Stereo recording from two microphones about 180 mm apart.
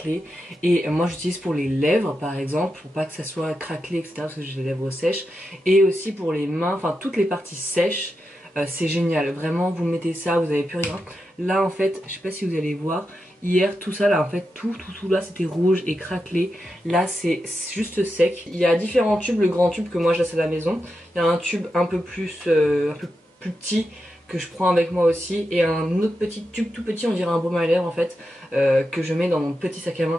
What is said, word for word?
Et moi j'utilise pour les lèvres par exemple, pour pas que ça soit craquelé, etc. parce que j'ai les lèvres sèches. Et aussi pour les mains, enfin toutes les parties sèches, euh, c'est génial. Vraiment vous mettez ça, vous avez plus rien. Là en fait, je sais pas si vous allez voir, hier tout ça là en fait, tout tout tout là c'était rouge et craquelé. Là c'est juste sec. Il y a différents tubes, le grand tube que moi j'ai à la maison. Il y a un tube un peu plus, euh, un peu plus petit que je prends avec moi aussi, et un autre petit tube tout petit, on dirait un baume à lèvres en fait, euh, que je mets dans mon petit sac à main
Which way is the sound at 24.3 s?
Centre (ahead or behind).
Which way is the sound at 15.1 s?
Centre (ahead or behind).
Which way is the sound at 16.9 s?
Centre (ahead or behind).